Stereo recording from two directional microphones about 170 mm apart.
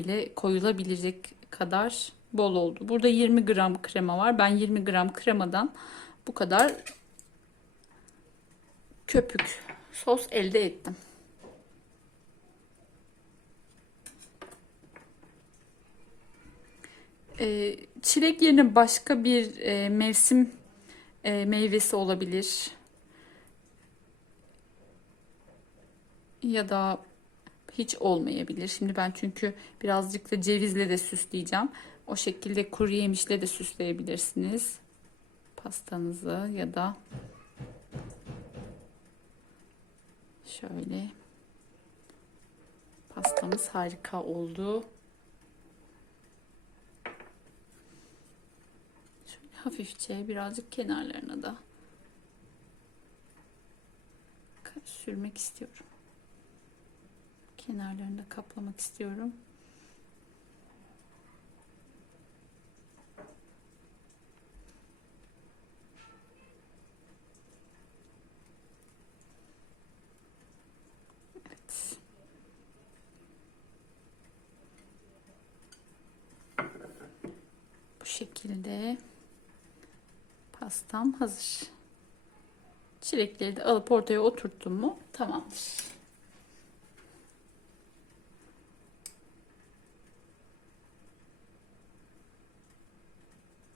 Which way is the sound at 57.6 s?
35° left (ahead or behind).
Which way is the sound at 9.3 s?
5° left (ahead or behind).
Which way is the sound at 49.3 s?
30° left (ahead or behind).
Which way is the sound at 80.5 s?
25° left (ahead or behind).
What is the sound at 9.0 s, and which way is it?
Speech, 30° left (ahead or behind).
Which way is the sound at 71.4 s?
30° left (ahead or behind).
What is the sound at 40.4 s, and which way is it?
Speech, 30° left (ahead or behind).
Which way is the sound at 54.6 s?
40° left (ahead or behind).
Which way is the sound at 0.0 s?
20° left (ahead or behind).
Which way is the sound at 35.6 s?
35° left (ahead or behind).